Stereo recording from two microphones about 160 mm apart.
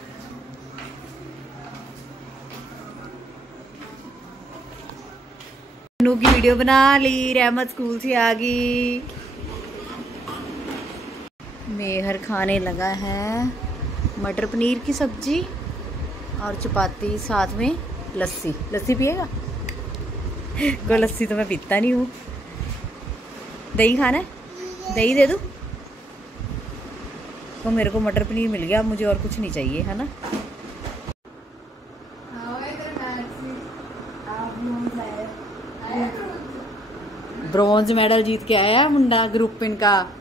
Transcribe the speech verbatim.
नू की वीडियो बना ली। रहमत स्कूल से आ गई। मेहर खाने लगा है मटर पनीर की सब्जी और चपाती, साथ में लस्सी। लस्सी पिएगा? कोई लस्सी तो मैं पीता नहीं हूँ। दही खाना है? दही दे दूँ? तो मेरे को मटर पनीर मिल गया, मुझे और कुछ नहीं चाहिए, है ना। ब्रॉन्ज मेडल जीत के आया मुंडा ग्रुप इनका।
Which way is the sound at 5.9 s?
Centre (ahead or behind).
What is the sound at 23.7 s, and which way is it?
A woman's voice, 10° left (ahead or behind).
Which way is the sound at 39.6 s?
25° left (ahead or behind).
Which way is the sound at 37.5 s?
25° left (ahead or behind).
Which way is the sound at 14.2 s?
5° left (ahead or behind).